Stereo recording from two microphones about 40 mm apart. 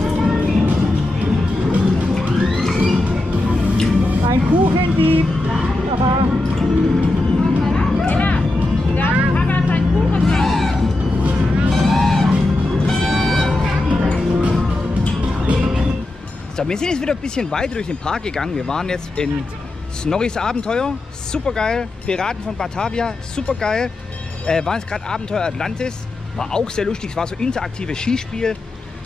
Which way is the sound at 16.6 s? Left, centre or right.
Centre.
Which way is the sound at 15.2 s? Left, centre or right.
Right.